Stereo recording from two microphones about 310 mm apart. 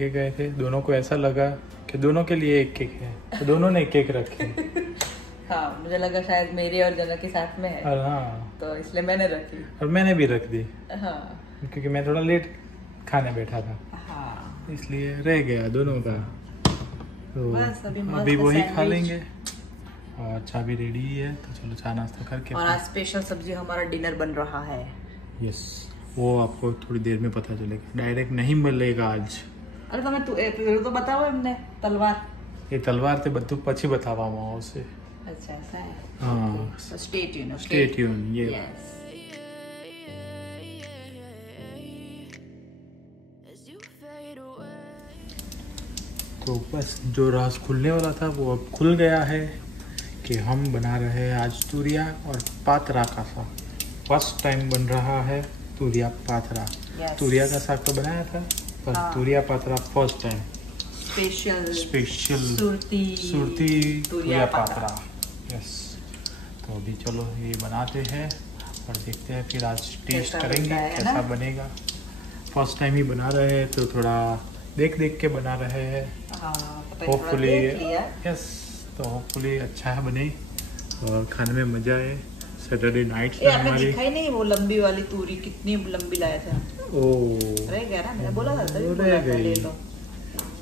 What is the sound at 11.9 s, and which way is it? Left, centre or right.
Speech, centre.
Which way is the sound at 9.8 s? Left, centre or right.
Centre.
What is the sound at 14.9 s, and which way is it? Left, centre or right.
Speech, centre.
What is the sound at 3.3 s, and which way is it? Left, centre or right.
Speech, centre.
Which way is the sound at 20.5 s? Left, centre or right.
Centre.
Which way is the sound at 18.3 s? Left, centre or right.
Centre.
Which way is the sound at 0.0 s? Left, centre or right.
Centre.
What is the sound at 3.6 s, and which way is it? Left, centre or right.
A man's voice, centre.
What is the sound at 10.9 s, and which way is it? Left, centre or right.
A woman's voice, centre.